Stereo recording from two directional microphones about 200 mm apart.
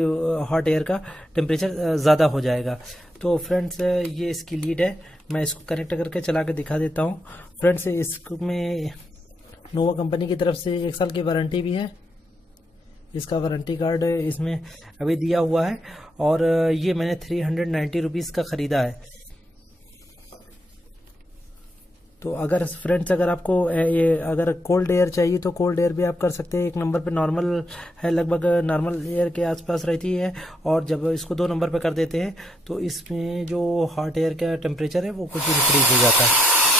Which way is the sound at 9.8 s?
25° left (ahead or behind).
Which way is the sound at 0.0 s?
5° left (ahead or behind).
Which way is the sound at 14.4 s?
Centre (ahead or behind).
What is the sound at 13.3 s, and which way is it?
Speech, 25° left (ahead or behind).